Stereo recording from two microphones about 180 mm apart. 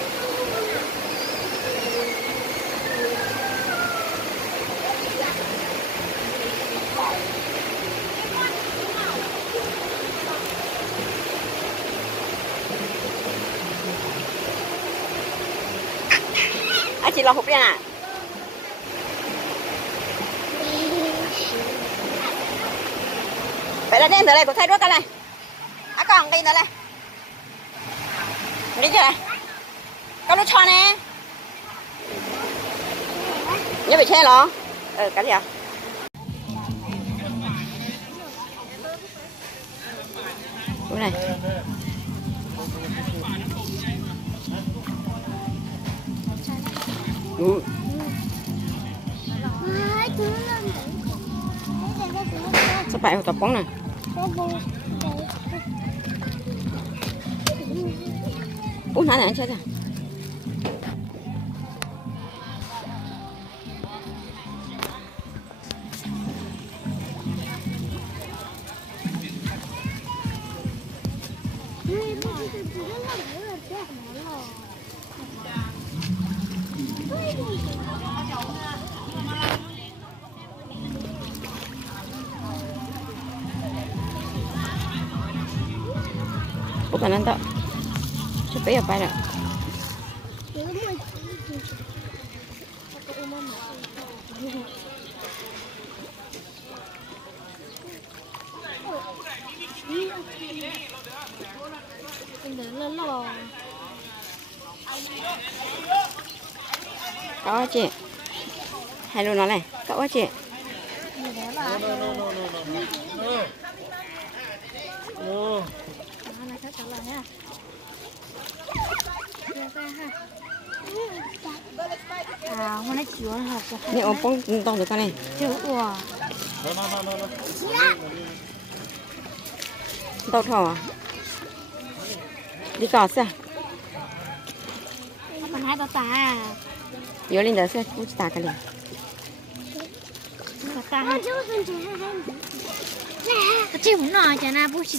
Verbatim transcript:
一起老虎变啊！phải là đen tới đây, cô thay rốt cái này. À còn đi tới đây. Đi chưa này? Có lúc cho nè. Nhớ bị che nó. Ừ, cái gì à? Cái này. Ừ. Sao phải tập bóng này? Ủa nãy nãy chơi rồi. Bukan nanti, cepet apa nak? Có chị, hai lô nó này, cậu chị. À, hôm nay chiều nó học. Nè, ông bông tông được cái này. Chiều ủa. Tao thò à? Đi cỏ sao? Còn hai tao tà à? Vô lên đó xem, cũng tà cái này. Tà tà. Cái chiều nó chả na bút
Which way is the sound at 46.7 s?
Centre (ahead or behind).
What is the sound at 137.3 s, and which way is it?
Speech, 10° left (ahead or behind).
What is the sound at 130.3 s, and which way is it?
Speech, 10° left (ahead or behind).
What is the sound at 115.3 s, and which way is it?
Speech, 45° right (ahead or behind).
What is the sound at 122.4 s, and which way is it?
Speech, 10° left (ahead or behind).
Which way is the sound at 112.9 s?
60° right (ahead or behind).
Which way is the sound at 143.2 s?
50° right (ahead or behind).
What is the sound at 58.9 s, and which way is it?
Speech, 30° left (ahead or behind).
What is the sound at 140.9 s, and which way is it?
Speech, 45° right (ahead or behind).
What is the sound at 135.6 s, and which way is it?
Speech, 30° right (ahead or behind).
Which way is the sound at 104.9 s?
35° left (ahead or behind).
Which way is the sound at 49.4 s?
50° left (ahead or behind).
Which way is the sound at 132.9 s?
5° left (ahead or behind).